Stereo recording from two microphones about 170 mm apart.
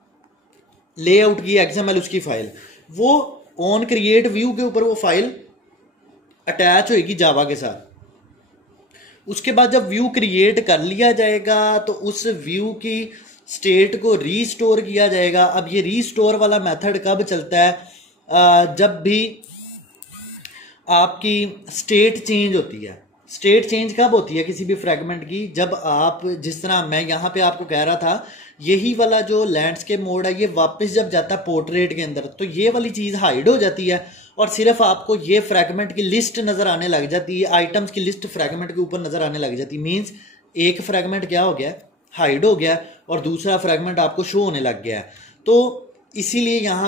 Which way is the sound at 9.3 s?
40° left (ahead or behind).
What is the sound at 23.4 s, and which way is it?
Speech, 40° left (ahead or behind).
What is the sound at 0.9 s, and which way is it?
Speech, 40° left (ahead or behind).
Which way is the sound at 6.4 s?
50° left (ahead or behind).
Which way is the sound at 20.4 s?
45° left (ahead or behind).